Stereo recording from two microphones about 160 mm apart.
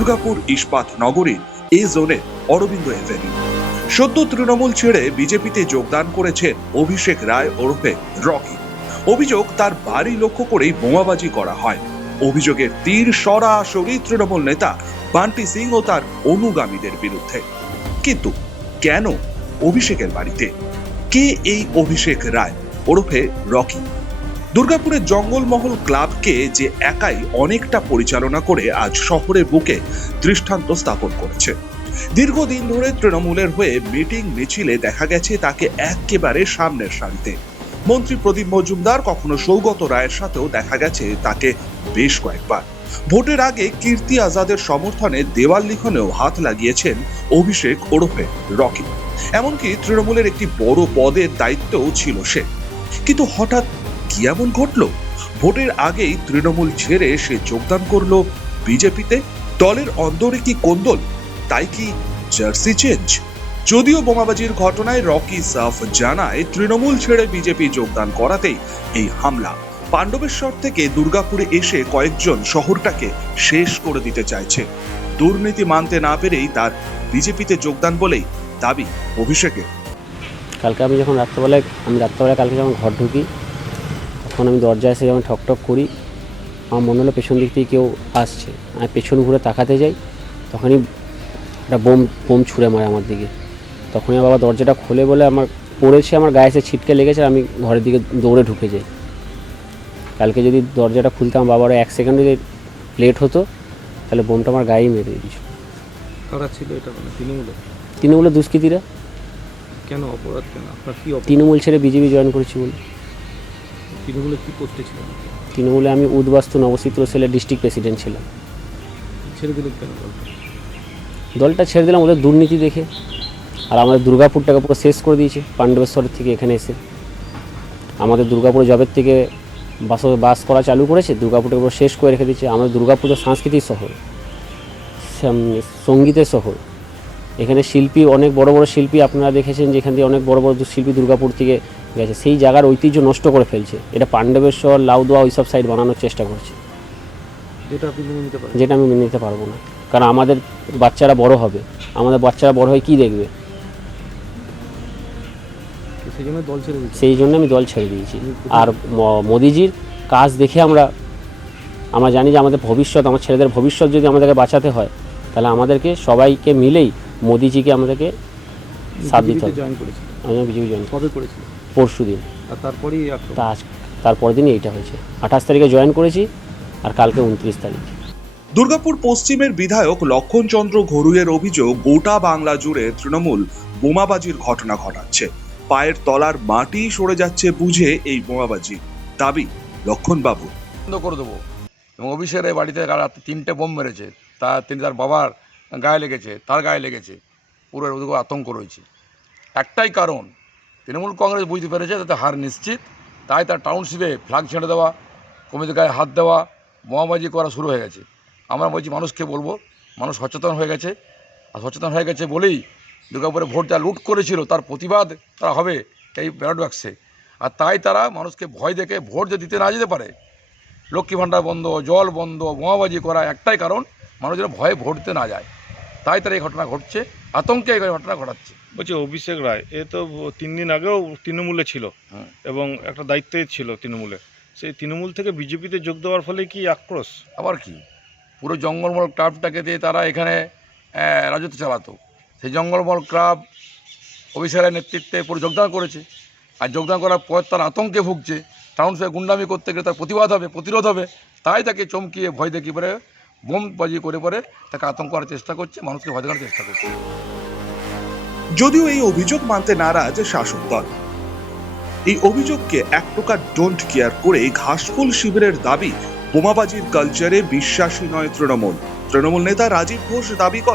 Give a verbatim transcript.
দুর্গাপুর ইস্পাত নগরী এ জোনে অরবিন্দ এজেন্ট। সদ্য তৃণমূল ছেড়ে বিজেপিতে যোগদান করেছেন অভিষেক রায় ওরফে রকি। অভিযোগ, তার বাড়ি লক্ষ্য করেই বোমাবাজি করা হয়। অভিযোগের তীর সরাসরি তৃণমূল নেতা বান্টি সিং ও তার অনুগামীদের বিরুদ্ধে। কিন্তু কেন অভিষেকের বাড়িতে? কে এই অভিষেক রায় ওরফে রকি? দুর্গাপুরের জঙ্গলমহল ক্লাবকে যে একাই অনেকটা পরিচালনা করে আজ শহরের বুকে দৃষ্টান্ত স্থাপন করেছে। দীর্ঘদিন ধরে তৃণমূলের হয়ে মিটিং মিছিলে দেখা গেছে তাকে একেবারে সামনের সারিতে। মন্ত্রী প্রদীপ মজুমদার, কখনো সৌগত রায়ের সাথেও দেখা গেছে তাকে বেশ কয়েকবার। ভোটের আগে কীর্তি আজাদের সমর্থনে দেওয়াল লিখনেও হাত লাগিয়েছেন অভিষেক ওরফে রকি। এমনকি তৃণমূলের একটি বড় পদের দায়িত্বও ছিল সে। কিন্তু হঠাৎ কি এমন ঘটল? ভোটের আগেই তৃণমূল ছেড়ে সে যোগদান করলো বিজেপিতে। দলের অন্দরে কি কোন্দল? তাই কি জার্সি চেঞ্জ? যদিও বোমাবাজির ঘটনায় রকি সাফ জানায় তৃণমূল ছেড়ে বিজেপি যোগদান করাতেই এই হামলা। পাণ্ডবেশ্বর থেকে দুর্গাপুরে এসে কয়েকজন শহরটাকে শেষ করে দিতে চাইছে। দুর্নীতি মানতে না পেরেই তার বিজেপিতে যোগদান বলেই দাবি অভিষেকের। কালকে আমি যখন রাত্রেবেলায় আমি রাত্রেবেলায় কালকে যখন ঘর ঢুকি, তখন আমি দরজায় এসে যখন ঠকঠক করি, আমার মনে হলো পেছন দিক থেকে কেউ আসছে। আমি পেছন ঘুরে তাকাতে যাই, তখনই একটা বোম বোম ছুঁড়ে মারে আমার দিকে। তখনই আমার বাবা দরজাটা খোলে বলে আমার পড়েছে, আমার গায়ে এসে ছিটকে লেগেছে, আমি ঘরের দিকে দৌড়ে ঢুকে যাই। কালকে যদি দরজাটা খুলতাম বাবারও এক সেকেন্ড যদি লেট হতো, তাহলে বোমটা আমার গায়েই মেরে দিয়েছিল। কারা ছিল এটা? মানে তৃণমূলে তৃণমূলের দুষ্কৃতীরা। কেন অপরাধ? কেন আপনার কি? তৃণমূল ছেড়ে বিজেপি জয়েন করেছি বলে। তৃণমূলে কী পোস্টে ছিলেন? তৃণমূলে আমি উদ্বাস্তু নবচিত্র সেলের ডিস্ট্রিক্ট প্রেসিডেন্ট ছিলাম। ছেড়ে দিলেন কেন দলটা? দলটা ছেড়ে দিলাম ওদের দুর্নীতি দেখে, আর আমাদের দুর্গাপুরটাকে পুরো শেষ করে দিয়েছে। পাণ্ডবেশ্বরের থেকে এখানে এসে আমাদের দুর্গাপুরে জবের থেকে বাস বাস করা চালু করেছে, দুর্গাপুরটাকে পুরো শেষ করে রেখে দিয়েছে। আমাদের দুর্গাপুর তো সাংস্কৃতিক শহর, সঙ্গীতের শহর। এখানে শিল্পী, অনেক বড় বড় শিল্পী আপনারা দেখেছেন, যেখান দিয়ে অনেক বড় বড় শিল্পী দুর্গাপুর থেকে গেছে। সেই জায়গার ঐতিহ্য নষ্ট করে ফেলছে। এটা পাণ্ডবেশ্বর, লাউদোয়া ওইসব সাইড বানানোর চেষ্টা করছে, যেটা আপনি মেনে নিতে পারবেন? যেটা আমি মেনে নিতে পারবো না। কারণ আমাদের বাচ্চারা বড় হবে, আমাদের বাচ্চারা বড় হয়ে কী দেখবে? সেই জন্য দল ছেড়ে দিয়েছি। সেই জন্য আমি দল ছেড়ে দিয়েছি। আর মোদিজির কাজ দেখে আমরা আমরা জানি যে আমাদের ভবিষ্যৎ, আমার ছেলেদের ভবিষ্যৎ যদি আমাদেরকে বাঁচাতে হয়, তাহলে আমাদেরকে সবাইকে মিলেই মোদিজিকে আমাদেরকে সাথ দিতে হবে। আমি বিজেপি জয়েন কবে করেছি? পরশু দিন। আর তারপরেই তারপরের দিনই এইটা হয়েছে। আঠাশ তারিখে জয়েন করেছি, আর কালকে উনত্রিশ তারিখ। দুর্গাপুর পশ্চিমের বিধায়ক লক্ষণ চন্দ্র ঘরুইয়ের অভিযোগ, গোটা বাংলা জুড়ে তৃণমূল বোমাবাজির ঘটনা ঘটাচ্ছে। পায়ের তলার মাটি সরে যাচ্ছে বুঝে এই বোমাবাজি। দাবি লক্ষণ বাবু বন্ধ করে দেবো। এবং অভিষেকের বাড়িতে রাতে তিনটে বোম মেরেছে, তা তিনি তার বাবার গায়ে লেগেছে, তার গায়ে লেগেছে, পুরো ওদিকে আতঙ্ক রয়েছে। একটাই কারণ, তৃণমূল কংগ্রেস বুঝতে পেরেছে তাতে হার নিশ্চিত, তাই তার টাউনশিপে ফ্ল্যাগ ছেড়ে দেওয়া, কমিটির গায়ে হাত দেওয়া, বোমাবাজি করা শুরু হয়ে গেছে। আমরা বলছি মানুষকে বলবো, মানুষ সচেতন হয়ে গেছে। আর সচেতন হয়ে গেছে বলেই দুর্গাপুরে ভোট যা লুট করেছিল তার প্রতিবাদ তারা হবে এই ব্যালট বাক্সে। আর তাই তারা মানুষকে ভয় দেখে ভোট যে দিতে না যেতে পারে, লক্ষ্মী ভাণ্ডার বন্ধ, জল বন্ধ, বোমাবাজি করা, একটাই কারণ মানুষ যেন ভয়ে ভোট দিতে না যায়। তাই তারা এই ঘটনা ঘটছে, আতঙ্কে এই ঘটনা ঘটাচ্ছে। বলছি অভিষেক রায় এ তো তিন দিন আগেও তৃণমূলে ছিল এবং একটা দায়িত্বে ছিল তৃণমূলে। সেই তৃণমূল থেকে বিজেপিতে যোগ দেওয়ার ফলে কি আক্রোশ? আবার কি, পুরো জঙ্গলমহল ক্লাবটাকে দিয়ে তারা এখানে রাজত্ব চালাতো। সেই জঙ্গলমহল ক্লাব অভিষেক রায়ের নেতৃত্বে পুরো যোগদান করেছে। আর যোগদান করার পর তার আতঙ্কে ভুগছে। টাউনশিপে গুন্ডামি করতে গেলে তার প্রতিবাদ হবে, প্রতিরোধ হবে, তাই তাকে চমকিয়ে ভয় দেখিয়ে পরে বোমবাজি করে পরে তাকে আতঙ্ক করার চেষ্টা করছে, মানুষকে ভয় দেখানোর চেষ্টা করছে। যদিও এই অভিযোগ মানতে নারাজ শাসক দল। এই অভিযোগকে এক প্রকার ডোন্ট কেয়ার করে ঘাসফুল শিবিরের দাবি, বোমাবাজির কালচারে বিশ্বাসী নয় তৃণমূল। তৃণমূল নেতা রাজীব ঘোষ দাবি করেন,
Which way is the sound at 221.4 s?
Centre (ahead or behind).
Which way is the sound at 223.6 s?
5° left (ahead or behind).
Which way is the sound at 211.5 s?
5° left (ahead or behind).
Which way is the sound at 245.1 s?
20° left (ahead or behind).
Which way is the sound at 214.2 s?
5° left (ahead or behind).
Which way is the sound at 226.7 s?
20° left (ahead or behind).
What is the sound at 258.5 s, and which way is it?
Speech, centre (ahead or behind).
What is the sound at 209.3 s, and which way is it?
A man's voice, 5° left (ahead or behind).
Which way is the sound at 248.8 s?
Centre (ahead or behind).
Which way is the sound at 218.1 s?
5° left (ahead or behind).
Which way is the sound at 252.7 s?
30° left (ahead or behind).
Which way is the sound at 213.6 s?
30° left (ahead or behind).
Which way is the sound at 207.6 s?
30° left (ahead or behind).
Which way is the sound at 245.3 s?
10° left (ahead or behind).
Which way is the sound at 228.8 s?
40° left (ahead or behind).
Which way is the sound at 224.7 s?
30° left (ahead or behind).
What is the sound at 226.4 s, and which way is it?
Speech, 10° left (ahead or behind).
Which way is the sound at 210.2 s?
30° left (ahead or behind).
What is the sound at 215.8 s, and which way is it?
Speech, 30° left (ahead or behind).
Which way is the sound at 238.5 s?
5° left (ahead or behind).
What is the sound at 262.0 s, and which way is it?
Speech, centre (ahead or behind).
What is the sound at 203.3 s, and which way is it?
A man's voice, 30° left (ahead or behind).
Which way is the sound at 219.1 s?
25° left (ahead or behind).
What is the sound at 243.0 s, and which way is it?
A man's voice, 20° left (ahead or behind).